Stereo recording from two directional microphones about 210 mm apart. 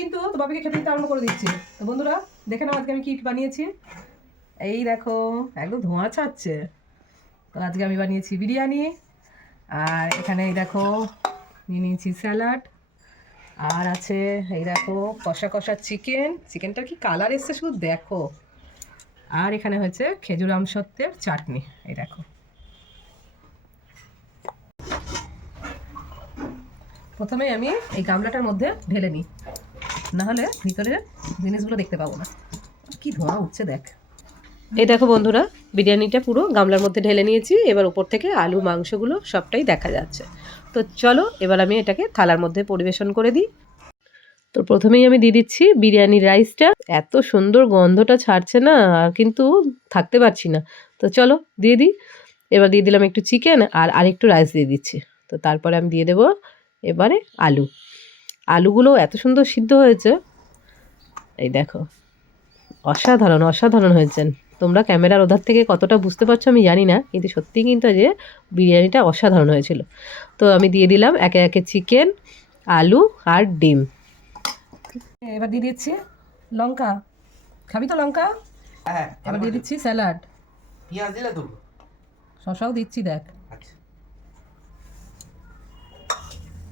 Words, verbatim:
কিন্তু তো বাপিকে খেতে দিতে আরম্ভ করে দিচ্ছি। তো বন্ধুরা দেখে নাও আজকে আমি কী বানিয়েছি। এই দেখো একদম ধোঁয়া ছাড়ছে। তো আজকে আমি বানিয়েছি বিরিয়ানি, আর এখানে এই দেখো নিয়ে নিয়েছি স্যালাড, আর আছে এই দেখো কষা কষা চিকেন। চিকেনটার কি কালার এসছে শুধু দেখো। আর এখানে হচ্ছে খেজুর আমসত্ত্বের চাটনি, এই দেখো। প্রথমে আমি এই গামলাটার মধ্যে ঢেলে নিই, নাহলে ভিতরে জিনিসগুলো দেখতে পাবো না। কি ধোঁয়া উঠছে দেখ। এই দেখো বন্ধুরা বিরিয়ানিটা পুরো গামলার মধ্যে ঢেলে নিয়েছি। এবার উপর থেকে আলু মাংসগুলো সবটাই দেখা যাচ্ছে। তো চলো এবার আমি এটাকে থালার মধ্যে পরিবেশন করে দিই। তো প্রথমেই আমি দিয়ে দিচ্ছি বিরিয়ানির রাইসটা। এত সুন্দর গন্ধটা ছাড়ছে না, আর কিন্তু থাকতে পারছি না। তো চলো দিয়ে দিই। এবার দিয়ে দিলাম একটু চিকেন, আর আরেকটু রাইস দিয়ে দিচ্ছি। তো তারপরে আমি দিয়ে দেবো এবারে আলু। আলুগুলো এত সুন্দর সিদ্ধ হয়েছে, এই দেখো অসাধারণ অসাধারণ হয়েছেন। তোমরা ক্যামেরার ওধার থেকে কতটা বুঝতে পারছো আমি জানি না, কিন্তু সত্যিই কিন্তু যে বিরিয়ানিটা অসাধারণ হয়েছিল। তো আমি দিয়ে দিলাম একে একে চিকেন, আলু আর ডিম। এবার দিয়ে দিচ্ছি লঙ্কা। খাবি তো লঙ্কা? হ্যাঁ। এবার দিয়ে দিচ্ছি স্যালাড। পেঁয়াজ দিলে তো? শসাও দিচ্ছি দেখ।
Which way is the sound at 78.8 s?
Centre (ahead or behind).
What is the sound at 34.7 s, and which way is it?
Speech, 5° left (ahead or behind).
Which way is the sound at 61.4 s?
10° left (ahead or behind).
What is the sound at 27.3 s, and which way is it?
Speech, 60° left (ahead or behind).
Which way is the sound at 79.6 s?
55° left (ahead or behind).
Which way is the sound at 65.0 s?
10° left (ahead or behind).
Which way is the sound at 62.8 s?
10° left (ahead or behind).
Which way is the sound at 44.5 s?
5° left (ahead or behind).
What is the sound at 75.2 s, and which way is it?
A woman's voice, 45° left (ahead or behind).